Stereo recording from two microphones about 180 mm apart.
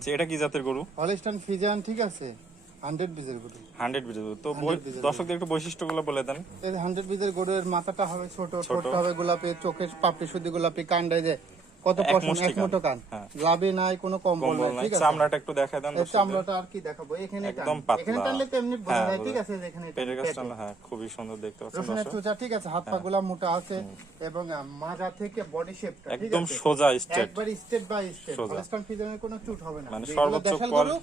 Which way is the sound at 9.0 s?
30° right (ahead or behind).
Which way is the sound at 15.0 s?
Centre (ahead or behind).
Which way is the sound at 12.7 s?
35° right (ahead or behind).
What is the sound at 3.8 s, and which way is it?
A man's voice, centre (ahead or behind).